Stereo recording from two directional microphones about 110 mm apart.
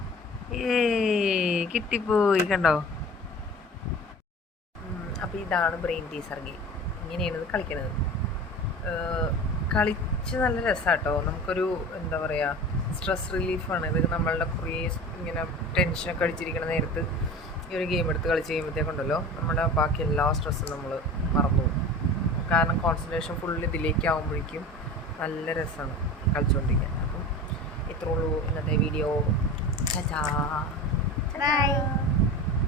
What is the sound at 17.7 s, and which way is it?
Speech, centre (ahead or behind).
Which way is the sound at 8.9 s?
10° left (ahead or behind).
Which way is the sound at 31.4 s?
40° right (ahead or behind).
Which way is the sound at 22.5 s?
10° left (ahead or behind).